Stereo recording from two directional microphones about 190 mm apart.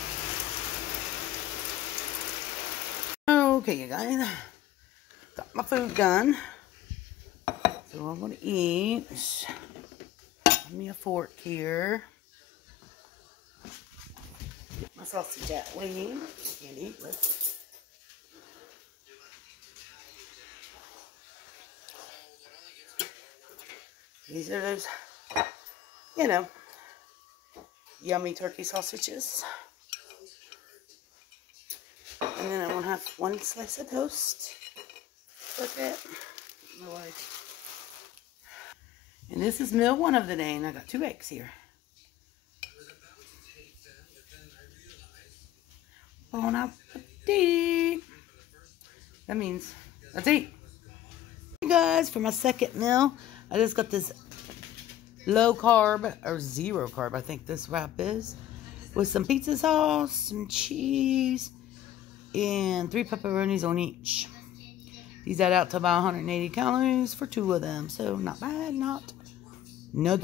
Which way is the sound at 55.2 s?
5° left (ahead or behind).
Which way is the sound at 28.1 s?
10° right (ahead or behind).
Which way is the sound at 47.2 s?
5° right (ahead or behind).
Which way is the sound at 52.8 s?
20° right (ahead or behind).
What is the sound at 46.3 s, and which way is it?
Speech, 5° right (ahead or behind).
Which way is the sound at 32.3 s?
15° right (ahead or behind).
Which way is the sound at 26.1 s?
15° right (ahead or behind).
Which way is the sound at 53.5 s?
5° right (ahead or behind).